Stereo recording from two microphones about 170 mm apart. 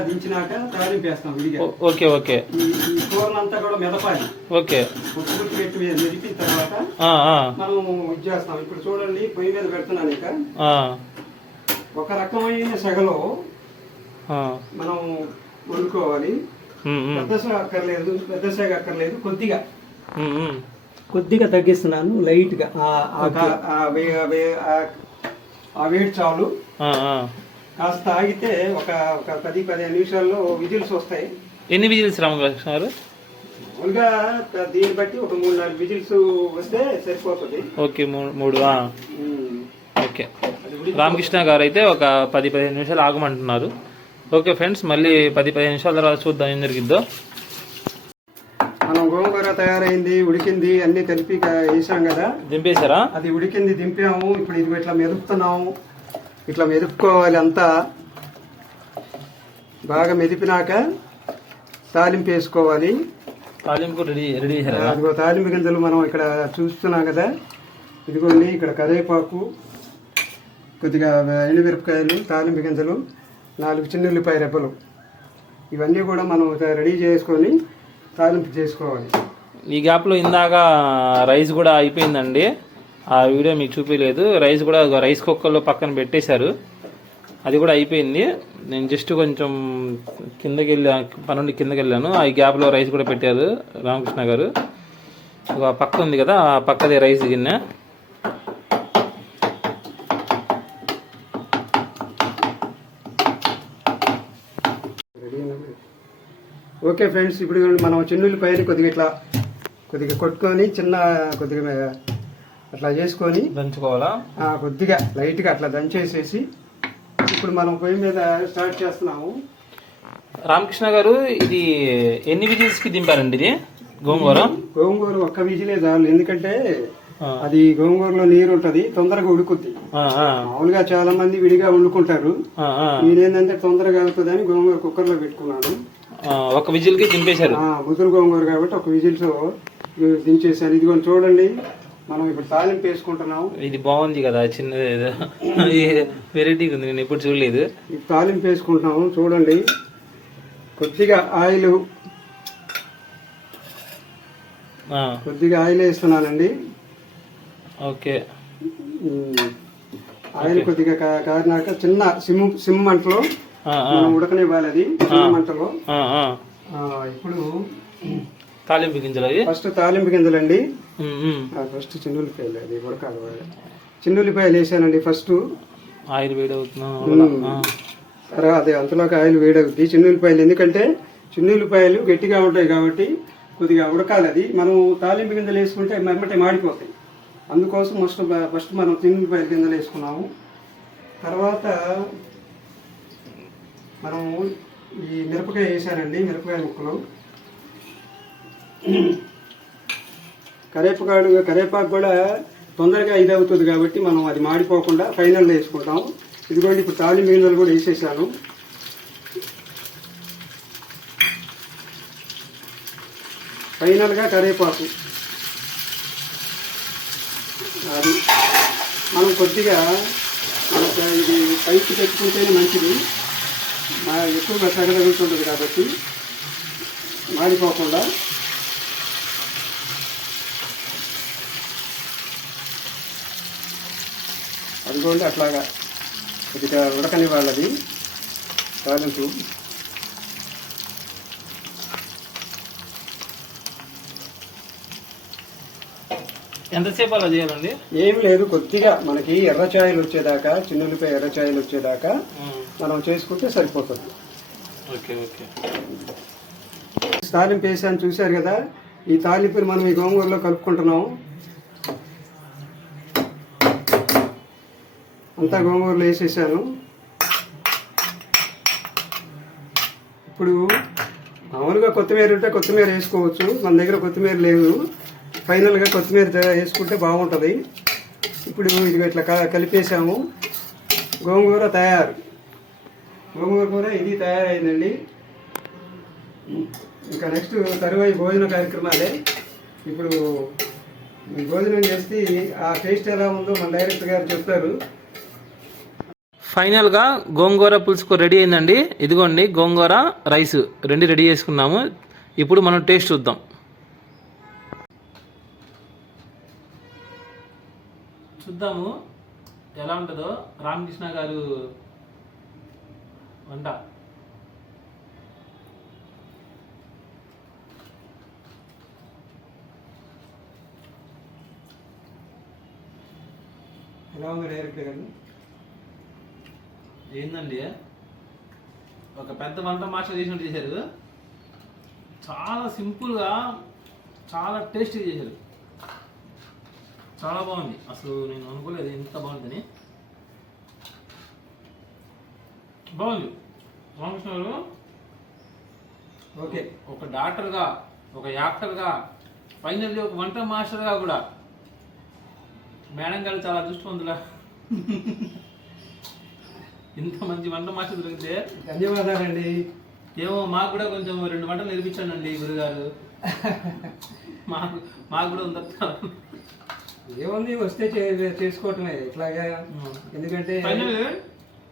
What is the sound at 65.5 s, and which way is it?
Speech, 10° left (ahead or behind).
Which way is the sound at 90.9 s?
10° right (ahead or behind).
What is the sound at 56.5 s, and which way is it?
Speech, centre (ahead or behind).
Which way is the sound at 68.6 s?
5° left (ahead or behind).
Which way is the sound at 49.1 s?
Centre (ahead or behind).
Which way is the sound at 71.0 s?
20° left (ahead or behind).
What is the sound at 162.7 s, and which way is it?
Speech, 20° left (ahead or behind).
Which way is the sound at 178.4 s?
Centre (ahead or behind).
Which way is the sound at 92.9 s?
5° right (ahead or behind).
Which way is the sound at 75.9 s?
10° left (ahead or behind).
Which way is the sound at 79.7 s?
5° right (ahead or behind).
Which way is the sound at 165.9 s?
5° right (ahead or behind).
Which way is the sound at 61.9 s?
Centre (ahead or behind).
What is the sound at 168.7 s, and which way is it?
Speech, centre (ahead or behind).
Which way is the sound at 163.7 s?
5° right (ahead or behind).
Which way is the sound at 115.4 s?
10° left (ahead or behind).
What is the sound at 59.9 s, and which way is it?
Speech, centre (ahead or behind).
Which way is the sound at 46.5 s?
Centre (ahead or behind).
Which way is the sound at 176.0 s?
10° right (ahead or behind).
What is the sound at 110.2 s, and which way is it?
Speech, 15° left (ahead or behind).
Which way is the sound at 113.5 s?
10° right (ahead or behind).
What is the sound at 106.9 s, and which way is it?
Speech, 20° left (ahead or behind).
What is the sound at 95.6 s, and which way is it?
A man's voice, 5° right (ahead or behind).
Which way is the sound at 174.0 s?
5° left (ahead or behind).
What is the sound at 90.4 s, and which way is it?
A man's voice, 25° right (ahead or behind).